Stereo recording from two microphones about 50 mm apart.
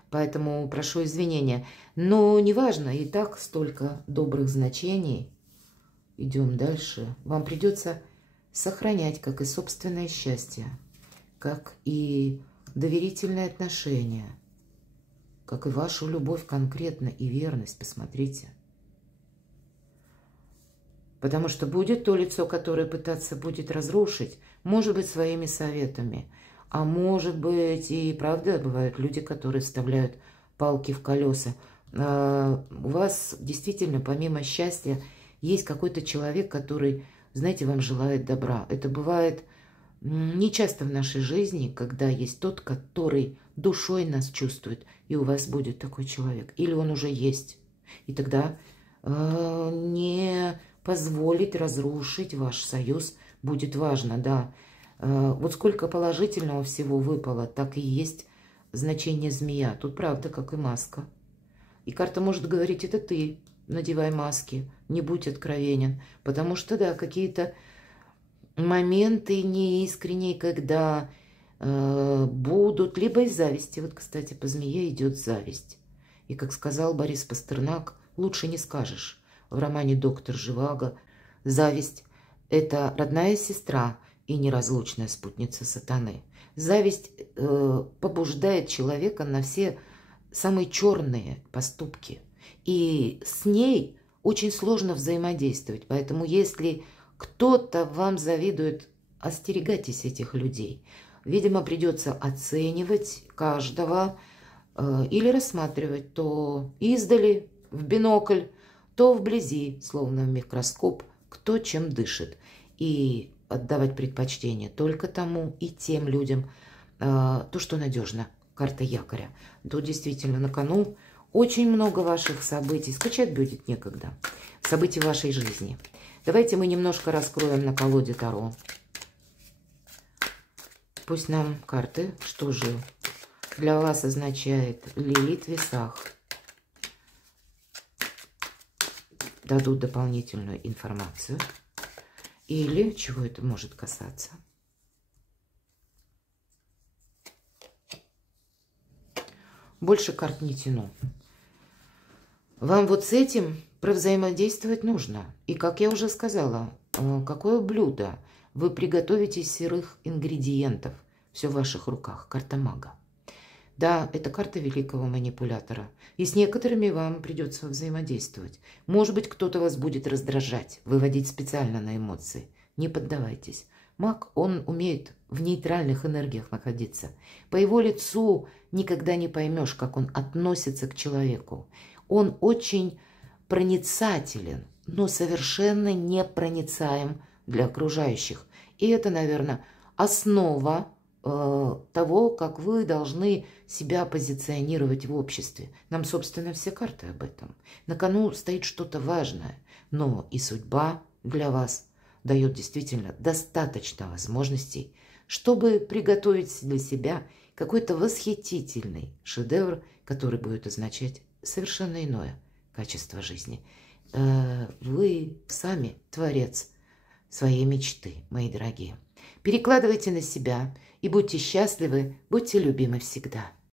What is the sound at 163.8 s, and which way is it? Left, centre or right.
Speech, centre.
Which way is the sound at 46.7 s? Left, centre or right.
Centre.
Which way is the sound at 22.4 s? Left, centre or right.
Right.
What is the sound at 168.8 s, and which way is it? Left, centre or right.
Speech, centre.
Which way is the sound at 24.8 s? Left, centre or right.
Right.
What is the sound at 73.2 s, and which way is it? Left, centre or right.
A woman's voice, right.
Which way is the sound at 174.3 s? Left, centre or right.
Centre.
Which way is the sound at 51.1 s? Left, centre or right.
Right.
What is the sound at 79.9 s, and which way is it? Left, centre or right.
A woman's voice, centre.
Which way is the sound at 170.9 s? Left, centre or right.
Right.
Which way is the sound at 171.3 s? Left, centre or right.
Centre.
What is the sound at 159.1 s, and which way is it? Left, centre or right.
Speech, centre.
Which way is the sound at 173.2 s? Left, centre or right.
Right.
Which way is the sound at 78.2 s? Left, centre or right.
Centre.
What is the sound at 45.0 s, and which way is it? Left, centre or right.
Speech, right.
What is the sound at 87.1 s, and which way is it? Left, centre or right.
Speech, right.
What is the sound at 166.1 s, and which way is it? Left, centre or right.
Speech, centre.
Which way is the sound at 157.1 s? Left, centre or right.
Centre.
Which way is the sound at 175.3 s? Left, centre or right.
Right.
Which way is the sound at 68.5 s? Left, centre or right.
Centre.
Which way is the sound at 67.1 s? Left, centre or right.
Centre.